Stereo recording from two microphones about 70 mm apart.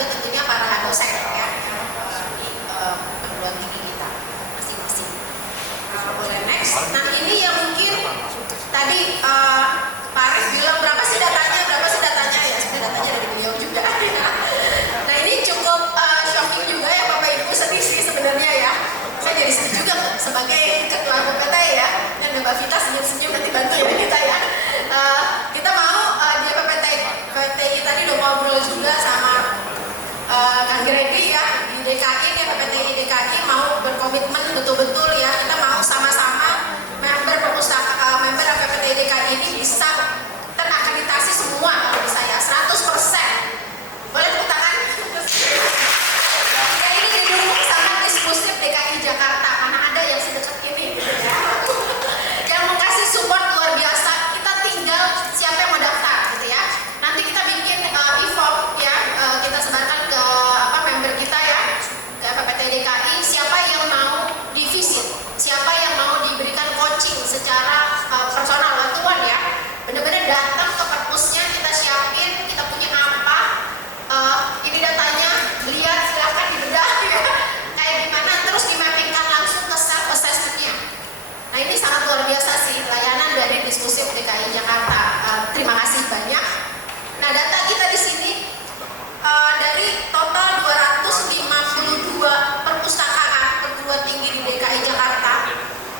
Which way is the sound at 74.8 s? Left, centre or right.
Right.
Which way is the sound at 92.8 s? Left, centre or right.
Right.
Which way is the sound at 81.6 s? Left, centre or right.
Right.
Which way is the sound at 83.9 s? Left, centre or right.
Right.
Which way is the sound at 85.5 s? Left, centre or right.
Right.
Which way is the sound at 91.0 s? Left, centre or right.
Right.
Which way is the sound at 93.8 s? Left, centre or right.
Right.